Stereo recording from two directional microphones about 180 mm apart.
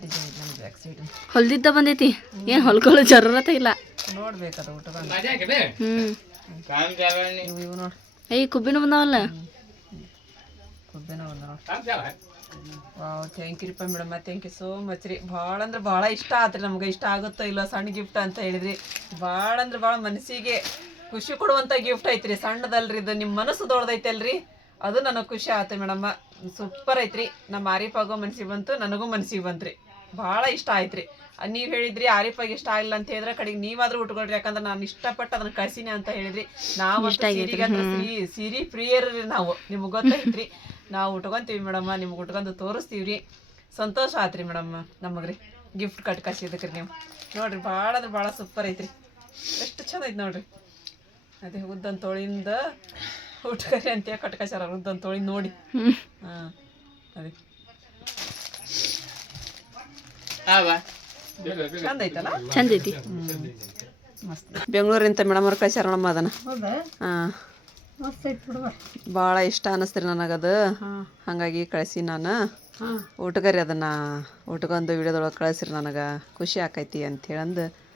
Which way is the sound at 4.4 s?
30° right (ahead or behind).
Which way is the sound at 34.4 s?
30° right (ahead or behind).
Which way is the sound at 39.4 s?
Centre (ahead or behind).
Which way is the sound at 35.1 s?
10° right (ahead or behind).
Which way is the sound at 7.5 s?
10° right (ahead or behind).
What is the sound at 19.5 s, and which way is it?
Speech, 10° right (ahead or behind).